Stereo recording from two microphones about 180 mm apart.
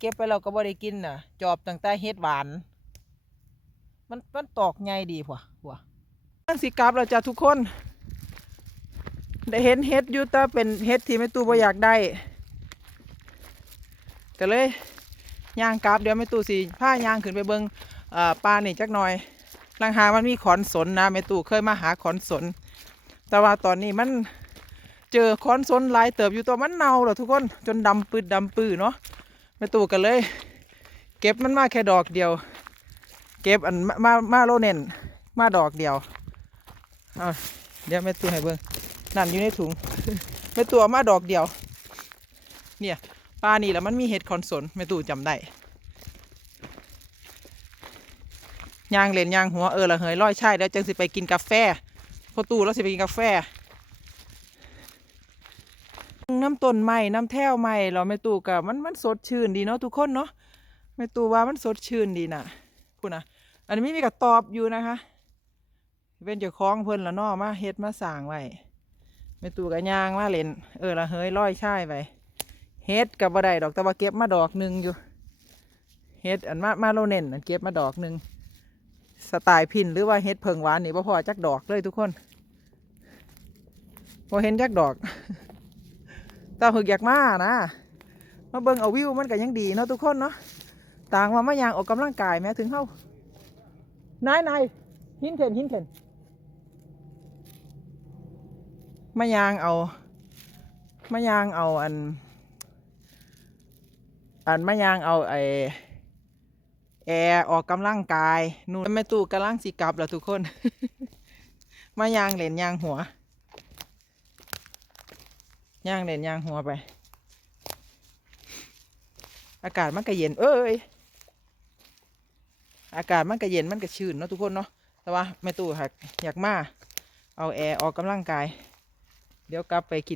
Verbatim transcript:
เก็บไปเราก็บ่ได้กินน่ะจอบตั้งแต่เฮ็ดหวานมันมันตอกใหญ่ดีผัวผัวตั้งสิกลับเราจะทุกคนได้เห็นเฮ็ดอยู่แต่เป็นเฮ็ดที่แม่ตู้บ่อยากได้ก็เลยย่างกลับเดี๋ยวแม่ตู้สิพาย่างขึ้นไปเบิ่งอ่าปลานี่จักหน่อยลังหามันมีขอนสนนะแม่ตู้เคยมาหาขอนสนแต่ว่าตอนนี้มันเจอขอนสนหลายเติบอยู่ตัวมันเน่าแล้วทุกคนจนดำปืดดำปื้อเนาะแม่ตู้กันเลยเก็บมันมาแค่ดอกเดียวเก็บอันมามาโลเน่นมาดอกเดียวเอาเดี๋ยวแม่ตู้ให้เบิ่งนั่นอยู่ในถุงแม่ตู้มาดอกเดียวเนี่ยปลานี่แล้วมันมีเห็ดขอนสนแม่ตู้จำได้ยางเล่นยางหัวเออละเฮยร้อยใช่แล้วจังสิไปกินกาแฟพอตู้แล้วสิไปกินกาแฟน้ำต้นไม้น้ำแท้วไม้เราแม่ตู้กับมันมันสดชื่นดีเนาะทุกคนเนาะแม่ตู้ว่ามันสดชื่นดีน่ะพูดนะอันนี้ไม่มีกระตอบอยู่นะคะเป็นเจ้าของเพิ่นละนอมาเฮ็ดมาสร้างไว้แม่ตู้กับยางมาเล่นเออละเฮยร้อยใช่ไปเฮ็ดกับบ่ได้ดอกแต่ว่าเก็บมาดอกหนึ่งอยู่เฮ็ดอันมามาโลเน่นเก็บมาดอกหนึ่งสไตล์พินหรือว่าเฮ็ดเพิงหวานนี่บ่พอจักดอกเลยทุกคนพอเห็นจักดอกตาหึกอยากมานะมาเบิ่งเอาวิวมันก็ยังดีเนาะทุกคนเนาะต่างว่ามาย่างออกกำลังกายแม้ถึงเฮานายนายหินเข็นหินเข็นมาย่างเอามาย่างเอาอันอันมาย่างเอาไอแอร์ออกกำลังกายนู่นแม่ตู้กำลังสิกลับแล้วทุกคน มาย่างเล่นย่างหัวย่างเล่นย่างหัวไปอากาศมันก็เย็นเอ้ยอากาศมันก็เย็นมันก็ชื้นเนาะทุกคนเนาะแต่ว่าแม่ตู้หักอยากมาเอาแอร์ออกกำลังกายเดี๋ยวกลับไปกิน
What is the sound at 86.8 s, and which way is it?
Speech, 10° left (ahead or behind).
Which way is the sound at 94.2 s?
15° right (ahead or behind).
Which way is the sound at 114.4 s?
Centre (ahead or behind).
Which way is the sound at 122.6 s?
5° left (ahead or behind).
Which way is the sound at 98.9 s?
Centre (ahead or behind).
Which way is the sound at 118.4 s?
5° left (ahead or behind).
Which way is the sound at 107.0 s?
Centre (ahead or behind).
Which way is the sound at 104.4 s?
15° left (ahead or behind).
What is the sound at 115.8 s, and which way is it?
Tearing, centre (ahead or behind).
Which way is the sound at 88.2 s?
10° left (ahead or behind).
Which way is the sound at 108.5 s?
Centre (ahead or behind).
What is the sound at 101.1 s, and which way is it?
Speech, 15° left (ahead or behind).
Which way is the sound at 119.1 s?
Centre (ahead or behind).